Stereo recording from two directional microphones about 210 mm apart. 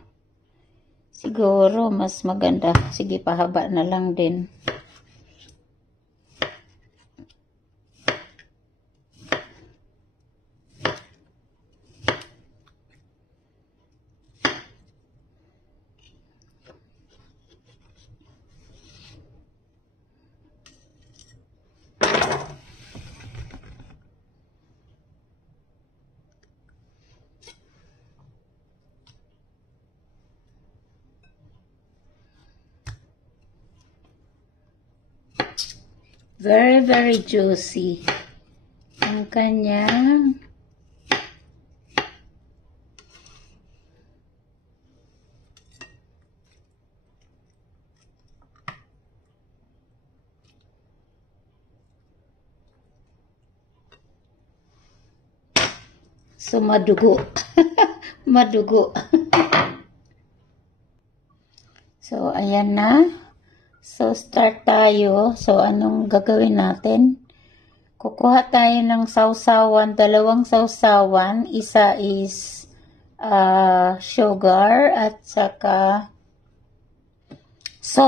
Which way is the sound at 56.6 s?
35° left (ahead or behind).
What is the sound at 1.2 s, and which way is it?
Speech, centre (ahead or behind).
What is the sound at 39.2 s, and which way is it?
Speech, 45° left (ahead or behind).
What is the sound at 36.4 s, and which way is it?
Speech, 50° left (ahead or behind).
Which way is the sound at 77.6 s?
10° left (ahead or behind).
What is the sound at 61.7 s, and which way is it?
Speech, 15° left (ahead or behind).